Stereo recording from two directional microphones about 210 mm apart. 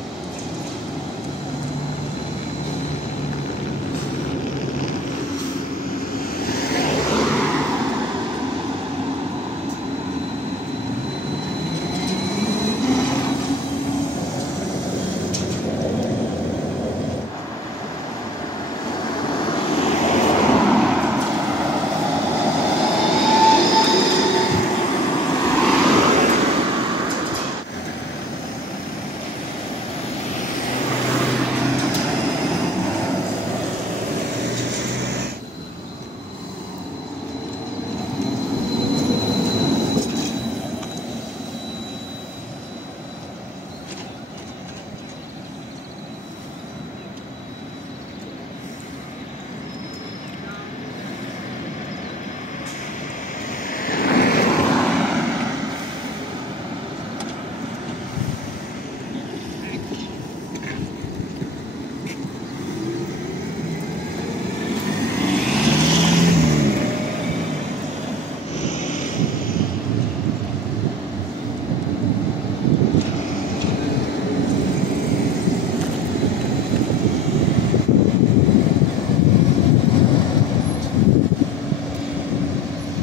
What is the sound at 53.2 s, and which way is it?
Vehicle, 40° left (ahead or behind).